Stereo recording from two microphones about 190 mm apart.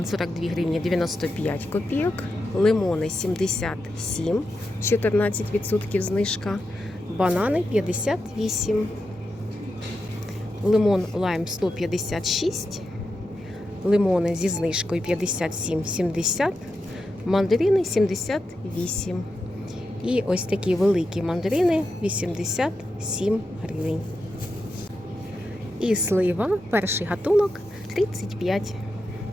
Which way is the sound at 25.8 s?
5° right (ahead or behind).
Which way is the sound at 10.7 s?
Centre (ahead or behind).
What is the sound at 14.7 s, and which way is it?
Speech, 5° right (ahead or behind).